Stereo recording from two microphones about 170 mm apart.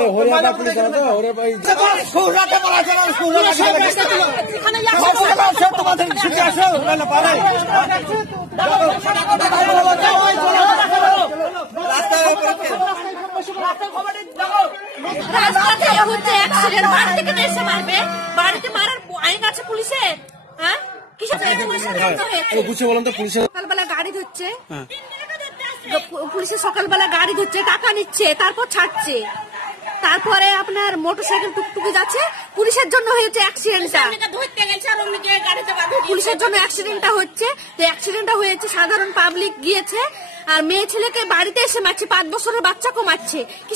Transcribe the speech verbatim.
বাড়িতে মারার আইন আছে পুলিশের? হ্যাঁ সকালবেলা গাড়ি ধরছে, পুলিশের সকালবেলা গাড়ি ধরছে, টাকা নিচ্ছে, তারপর ছাড়ছে। তারপরে আপনার মোটরসাইকেল টুকটুকি যাচ্ছে, পুলিশের জন্য হয়েছে অ্যাক্সিডেন্টটা, পুলিশের জন্য অ্যাক্সিডেন্টটা হচ্ছে। অ্যাক্সিডেন্টটা হয়েছে, সাধারণ পাবলিক গিয়েছে, আর মেয়ে ছেলেকে বাড়িতে এসে মারছে, পাঁচ বছরের বাচ্চাকেও মারছে।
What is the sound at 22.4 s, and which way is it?
Speech, 80° right.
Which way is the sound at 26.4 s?
15° right (ahead or behind).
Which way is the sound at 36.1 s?
15° right (ahead or behind).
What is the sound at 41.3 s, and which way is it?
A woman's voice, 15° right (ahead or behind).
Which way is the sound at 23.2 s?
70° right (ahead or behind).